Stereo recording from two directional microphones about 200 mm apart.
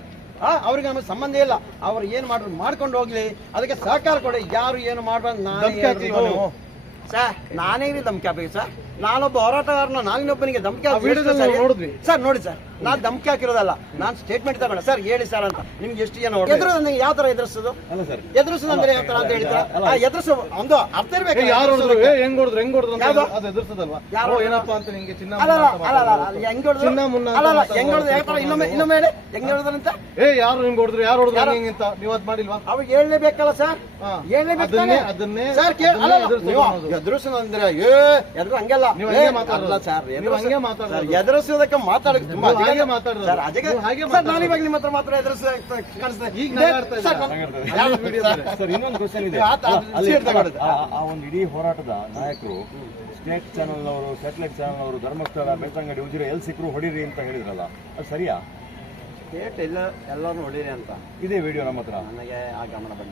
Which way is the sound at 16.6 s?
20° right (ahead or behind).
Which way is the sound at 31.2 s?
20° right (ahead or behind).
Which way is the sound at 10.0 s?
Centre (ahead or behind).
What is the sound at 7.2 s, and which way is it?
A man's voice, centre (ahead or behind).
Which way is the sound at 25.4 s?
15° right (ahead or behind).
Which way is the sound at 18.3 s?
20° right (ahead or behind).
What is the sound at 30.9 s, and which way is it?
A man's voice, centre (ahead or behind).